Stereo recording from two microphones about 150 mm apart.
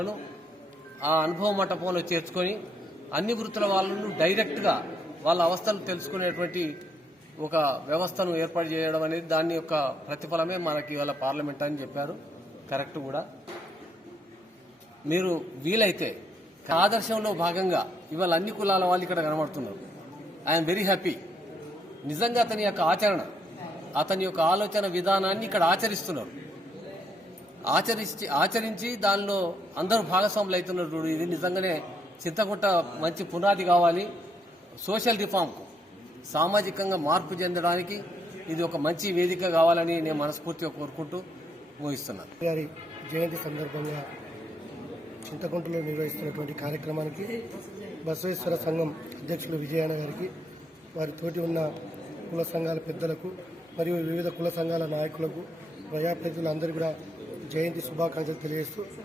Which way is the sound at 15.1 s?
15° right (ahead or behind).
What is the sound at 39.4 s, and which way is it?
A man's voice, 15° right (ahead or behind).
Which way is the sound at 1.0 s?
10° right (ahead or behind).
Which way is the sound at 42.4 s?
50° right (ahead or behind).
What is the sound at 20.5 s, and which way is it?
Speech, 15° right (ahead or behind).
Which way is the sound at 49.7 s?
55° right (ahead or behind).